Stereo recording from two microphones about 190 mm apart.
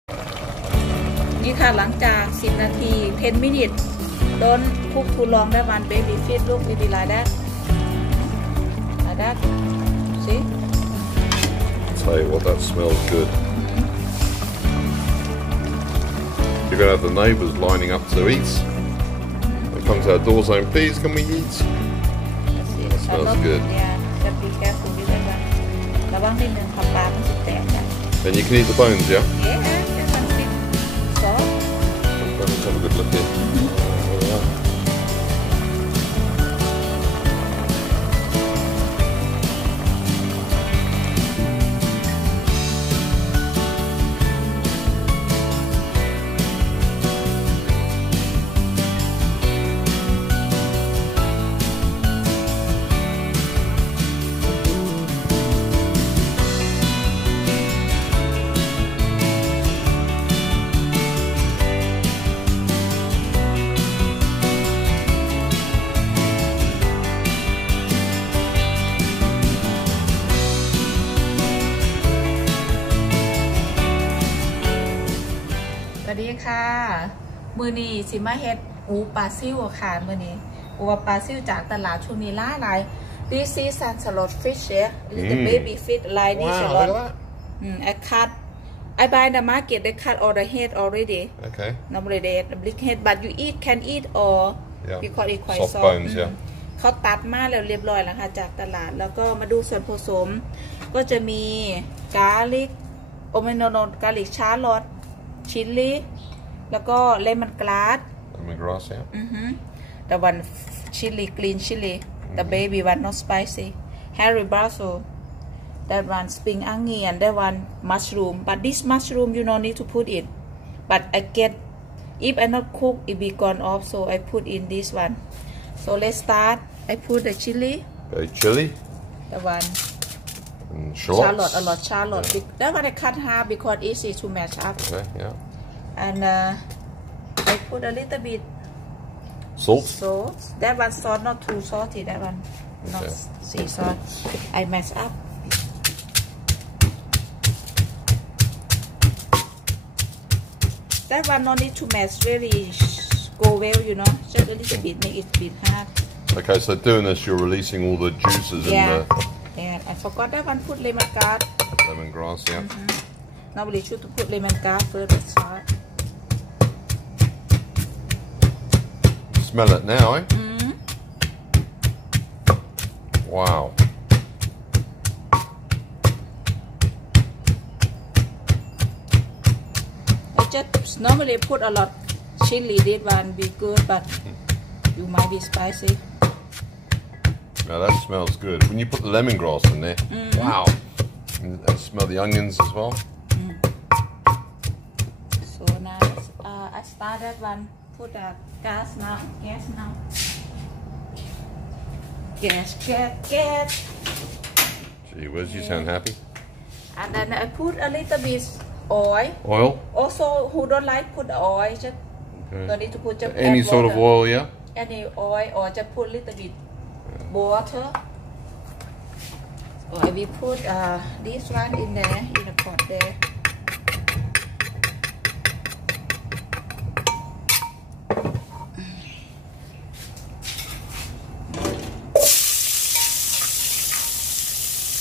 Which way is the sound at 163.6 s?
15° right (ahead or behind).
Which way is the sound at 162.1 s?
10° right (ahead or behind).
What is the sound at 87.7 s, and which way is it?
A woman's voice, 55° right (ahead or behind).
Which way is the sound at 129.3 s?
30° right (ahead or behind).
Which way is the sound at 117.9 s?
30° right (ahead or behind).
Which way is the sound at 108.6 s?
Centre (ahead or behind).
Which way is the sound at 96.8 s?
50° right (ahead or behind).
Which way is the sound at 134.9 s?
5° right (ahead or behind).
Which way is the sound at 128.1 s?
15° right (ahead or behind).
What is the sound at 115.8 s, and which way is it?
A woman's voice, 20° right (ahead or behind).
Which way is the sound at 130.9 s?
5° right (ahead or behind).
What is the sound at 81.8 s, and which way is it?
A woman's voice, 10° right (ahead or behind).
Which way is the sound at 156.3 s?
5° right (ahead or behind).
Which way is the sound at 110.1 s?
50° right (ahead or behind).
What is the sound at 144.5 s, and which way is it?
Speech, 35° right (ahead or behind).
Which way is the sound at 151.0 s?
35° right (ahead or behind).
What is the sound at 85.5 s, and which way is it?
A woman's voice, 25° right (ahead or behind).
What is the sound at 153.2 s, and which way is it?
Music, 30° right (ahead or behind).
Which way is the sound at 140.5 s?
15° right (ahead or behind).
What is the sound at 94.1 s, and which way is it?
Speech, 55° right (ahead or behind).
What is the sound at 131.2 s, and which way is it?
A woman's voice, 25° right (ahead or behind).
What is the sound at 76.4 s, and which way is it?
A woman's voice, centre (ahead or behind).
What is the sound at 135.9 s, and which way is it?
A woman's voice, 20° right (ahead or behind).